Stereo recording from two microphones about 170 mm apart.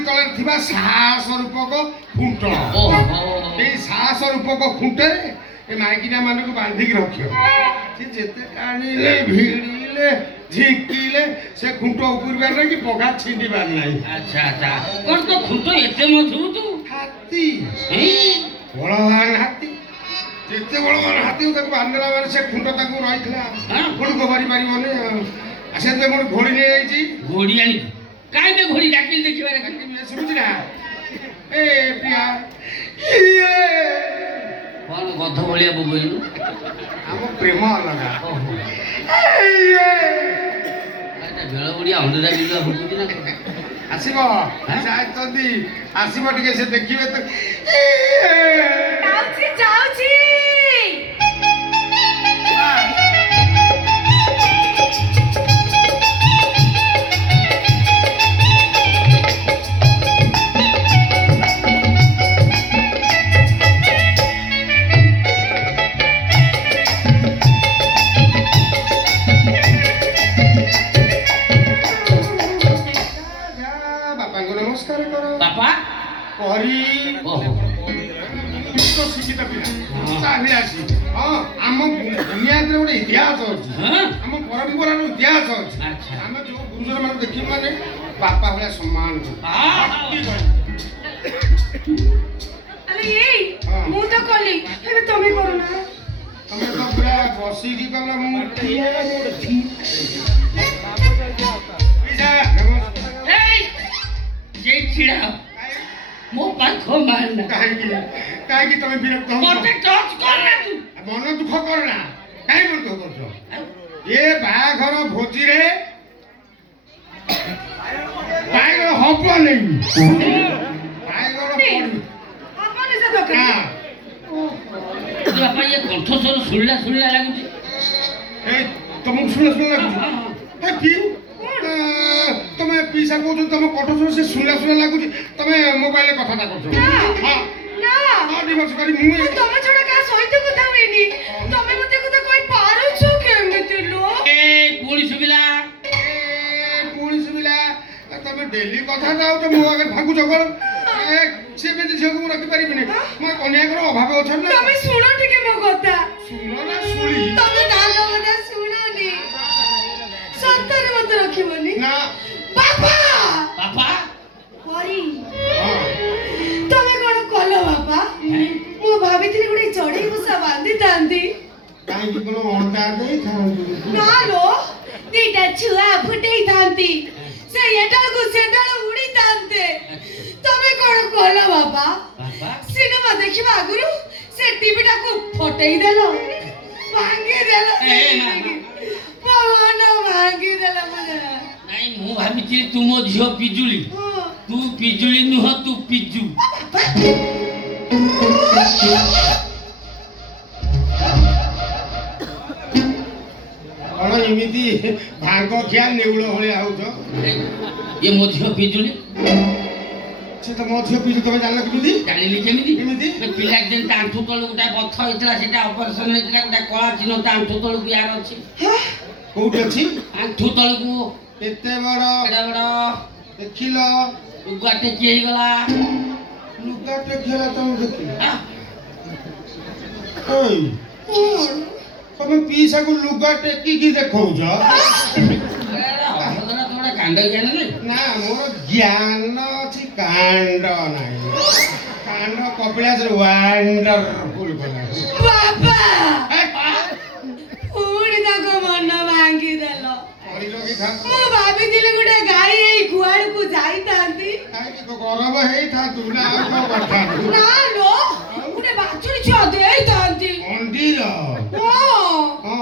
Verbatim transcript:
ତଳେ ଥିବା ସାହସ ରୂପକ ଖୁଣ୍ଟ ଏଇ ସାହସ ରୂପକ ଖୁଣ୍ଟରେ ଏ ମାଇକିନା ମାନଙ୍କୁ ବାନ୍ଧିକି ରଖିବ ସେ ଯେତେ ଟାଣିଲେ ଭିଡ଼ିଲେ ଝିଙ୍କିଲେ ସେ ଖୁଣ୍ଟ ଉପରିବାର ନାହିଁ କି ପଘା ଛିଣ୍ଡିବାର ନାହିଁ। ଆଚ୍ଛା ଆଚ୍ଛା କ'ଣ ତ ଖୁଣ୍ଟ ଏତେ ମଜବୁତ? ହାତୀ ବଳବାନ ହାତୀ ଯେତେ ବଳବାନ ହାତୀ ତାକୁ ବାନ୍ଧିଲା ମାନେ ସେ ଖୁଣ୍ଟ ତାକୁ ରହିଥିଲା ଖୁଣ୍ଟ କରିପାରିବନି ଆଉ ସେଥିପାଇଁ ମୋର ଘୋଡ଼ି ନେଇଯାଇଛି। ଘୋଡ଼ି ଆଣି କାହିଁକି ଘୋଡ଼ି ଡାକିଲି ଦେଖିବାରେ ଶୁଣୁଛି ନା ଏ ପ୍ରିୟା କ'ଣ ଗଧ ଭଳିଆ ବୋବେଇଲୁ? ଆମ ପ୍ରେମ ଅଲଗା। ବେଳ ବୁଡ଼ିଆ ଅଣ୍ଡା ବିଲୁଆ ଭୁକୁଛି ନା ଆସିବ ଯାଇଛନ୍ତି ଆସିବ ଟିକେ ସେ ଦେଖିବେ ତ ଯାଉଛି ଗୋଟେ ଇତିହାସ ଅଛି ଆମ ପରମ୍ପରାର ଇତିହାସ ଅଛି ଆମେ ଯୋଉ ଗୁରୁଜନ ମାନଙ୍କୁ ଦେଖିବୁ ମାନେ ବାପା ଭଳିଆ ସମ୍ମାନ ମୁଁ ତ କଲି ଏବେ ତମେ କରୁନା ତମେ ତ ପୁରା ବସିକି କଲ ମୁଁ ଛିଡ଼ା ମୋ ପାଖ ମାରନା କାହିଁକି କାହିଁକି ତମେ ବିରକ୍ତ ମତେ ଟଚ କରନା ତୁ ମନ ଦୁଃଖ କରନା କାହିଁ ମନ ଦୁଃଖ କରୁଛ? ଏ ବାହାଘର ଭୋଜିରେ ବାହାଘର ହବ ନାହିଁ ବାହାଘର ବାପା ଇଏ କଣ୍ଠସ୍ୱର ଶୁଣିଲା ଶୁଣିଲା ଲାଗୁଛି ଏଇ ତମକୁ ଶୁଣିଲା ଶୁଣିଲା ଲାଗୁଛି ତମେ ପିସା କହୁଛ ତମ କଣ୍ଠସ୍ୱର ସେ ଶୁଣିଲା ଶୁଣିଲା ଲାଗୁଛି ତମେ ମୋବାଇଲରେ କଥାବାର୍ତ୍ତା କରୁଛ। ତମେ ଛଡା କାହା ସହିତ କଥା ହୁଏନି ତମେ ମତେ କଥା କହି ପାରୁଛ କେମିତି ଲୋ? ଏ ପୁଣି ଶୁଭିଲା ଏ ପୁଣି ଶୁଭିଲା ତମେ ଡେଲି କଥା ଯାଉଛ ମୋ ଆଗରେ ଭାଗୁଛ କଣ? ସେମିତି ଝିଅକୁ ମୁଁ ରଖିପାରିବିନି ମୋ କନ୍ୟାଙ୍କର ଅଭାବ ଅଛନ୍ତି ନା। ତମେ ଶୁଣ ଟିକେ ମୋ କଥା ଶୁଣ ନା ଶୁଣି ତମେ ତାଙ୍କ କଥା ଶୁଣନି ସତରେ ମତେ ରଖିବନି ନା ବାପା ବାପା ହରି ତମେ କଣ କଲ ବାପା? ମୁଁ ଭାବିଥିଲି ଗୋଟେ ଚଢେଇ ମୂଷା ବାନ୍ଧିଥାନ୍ତି କାହିଁକି କଣ ଅଣ୍ଡା ଦେଇଥାନ୍ତି ନା ଲୋ ଦିଟା ଛୁଆ ଫୁଟେଇଥାନ୍ତି ସେ ଏଟାକୁ ସେଟାକୁ ଉଡ଼ିଥାନ୍ତେ ତମେ କଣ କଲ ବାପା? ସିନେମା ଦେଖିବା ଆଗରୁ ସେ ଟିଭିଟାକୁ ଫଟେଇ ଦେଲ ଭାଙ୍ଗି ଦେଲ ମୋ ମନ ଭାଙ୍ଗି ଦେଲ ନାଇଁ ମୁଁ ଭାବିଥିଲି ତୁ ମୋ ଝିଅ ପିଜୁଳି ତୁ ପିଜୁଳି ନୁହଁ ତୁ ପିଜୁ କଣ ଏମିତି ଭାଙ୍ଗ ଖିଆ ନେଉଳ ଭଳିଆ ହଉଛ? ଏ ମୋ ଝିଅ ପିଜୁଳି ସେ ତ ମୋ ଝିଅ ପିଜୁଳି ତମେ ଜାଣିଲ କେମିତି? ଜାଣିଲି କେମିତି କେମିତି ପିଲା ଦିନ ତା ଆଣ୍ଠୁ ତଳୁ ଗୋଟେ ବଥ ହେଇଥିଲା ସେଟା ଅପରେସନ ହେଇଥିଲା ଗୋଟେ କଳା ଚିହ୍ନ ତା ଆଣ୍ଠୁ ତଳକୁ ୟାର ଅଛି। କୋଉଠି ଅଛି? ଆଣ୍ଠୁ ତଳକୁ ଏତେ ବଡ ଏତେ ବଡ ଦେଖିଲ ଲୁଗା ଟେକି ହେଇଗଲା ଲୁଗା ଟେକି ହେଲା ତମେ ଦେଖିଲ ତମେ ପିସାକୁ ଲୁଗା ଟେକିକି ଦେଖଉଛ? କାଣ୍ଡ ଜ୍ଞାନ ନା ମୋର ଜ୍ଞାନ ଅଛି କାଣ୍ଡ ନାହିଁ କାଣ୍ଡ କପିଳାସର ୱାଣ୍ଡରଫୁଲ ବାପା ପୁଣି ତାଙ୍କ ମନ ଭାଙ୍ଗି ଦେଲ। ମୁଁ ଭାବିଥିଲି ଗୋଟେ ଗାଈ ଏଇ ଗୁହାଳକୁ ଯାଇଥାନ୍ତି ଗରମ ହେଇଥାନ୍ତୁ ନା ନା ଲୋ ଗୋଟେ ବାଛୁରୀ ଛୁଆ ଦେଇଥାନ୍ତି ଅଣ୍ଡିର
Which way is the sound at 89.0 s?
35° right (ahead or behind).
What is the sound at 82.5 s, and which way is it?
Speech, 30° right (ahead or behind).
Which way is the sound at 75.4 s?
25° right (ahead or behind).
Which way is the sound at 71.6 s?
25° right (ahead or behind).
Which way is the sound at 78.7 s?
25° right (ahead or behind).